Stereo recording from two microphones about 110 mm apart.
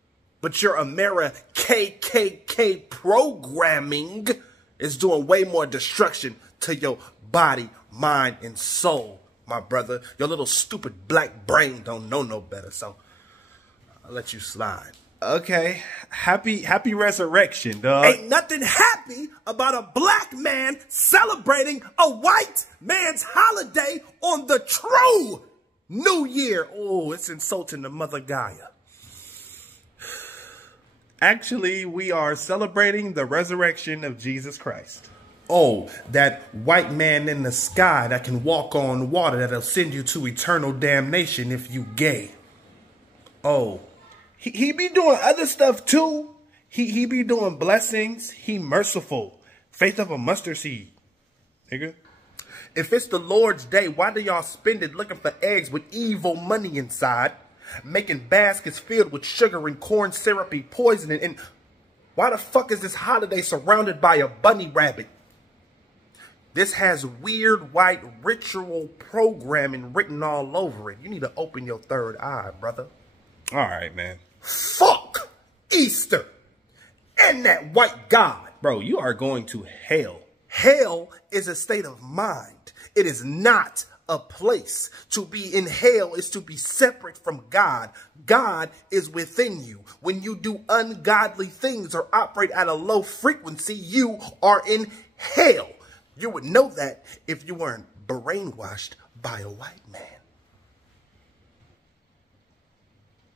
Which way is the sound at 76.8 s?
30° left (ahead or behind).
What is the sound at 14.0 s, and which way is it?
Speech, 30° left (ahead or behind).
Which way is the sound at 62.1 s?
40° left (ahead or behind).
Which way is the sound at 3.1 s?
40° left (ahead or behind).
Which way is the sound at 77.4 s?
30° left (ahead or behind).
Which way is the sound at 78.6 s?
15° left (ahead or behind).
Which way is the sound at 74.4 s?
30° left (ahead or behind).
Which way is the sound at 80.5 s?
25° left (ahead or behind).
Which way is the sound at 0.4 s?
20° left (ahead or behind).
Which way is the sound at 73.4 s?
20° left (ahead or behind).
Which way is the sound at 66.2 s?
35° left (ahead or behind).